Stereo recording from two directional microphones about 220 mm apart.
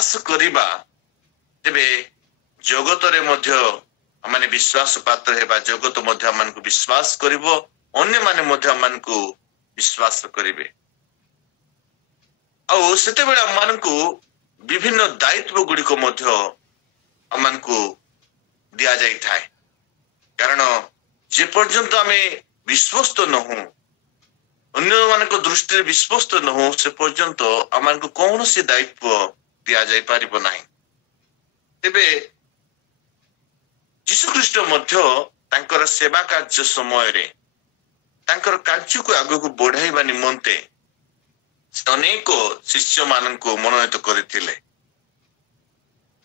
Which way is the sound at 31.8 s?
35° left (ahead or behind).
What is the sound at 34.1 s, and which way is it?
A man's voice, 35° left (ahead or behind).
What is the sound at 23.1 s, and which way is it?
A man's voice, 35° left (ahead or behind).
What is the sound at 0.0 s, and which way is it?
A man's voice, 35° left (ahead or behind).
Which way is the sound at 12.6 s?
35° left (ahead or behind).